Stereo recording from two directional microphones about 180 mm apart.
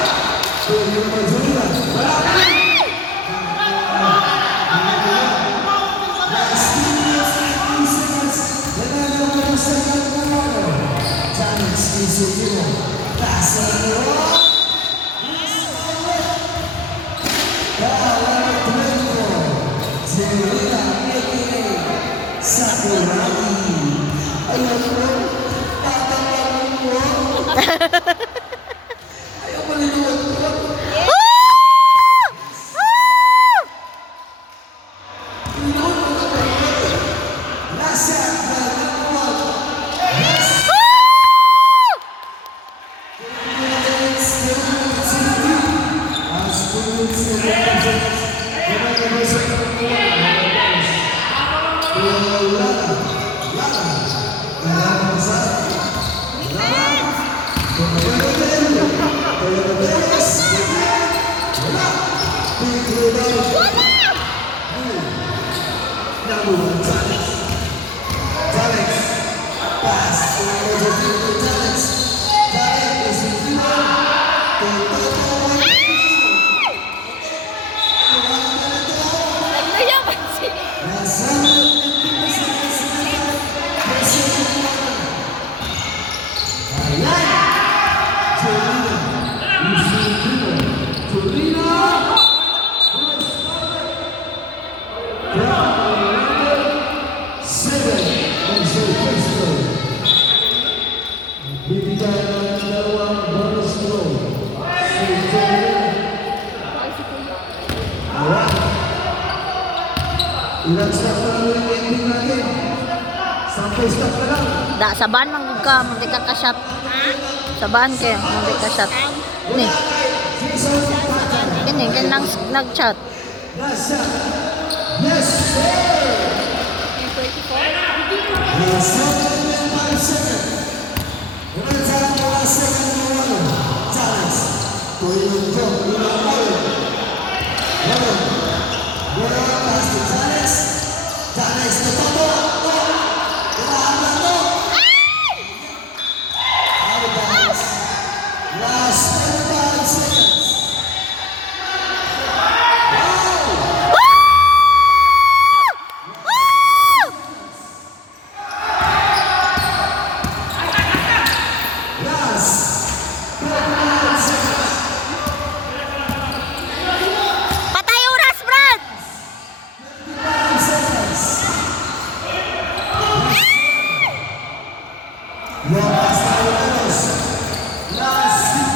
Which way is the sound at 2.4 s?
70° right (ahead or behind).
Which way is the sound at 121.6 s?
15° right (ahead or behind).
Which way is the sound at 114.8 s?
20° right (ahead or behind).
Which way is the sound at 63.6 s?
70° right (ahead or behind).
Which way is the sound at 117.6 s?
20° right (ahead or behind).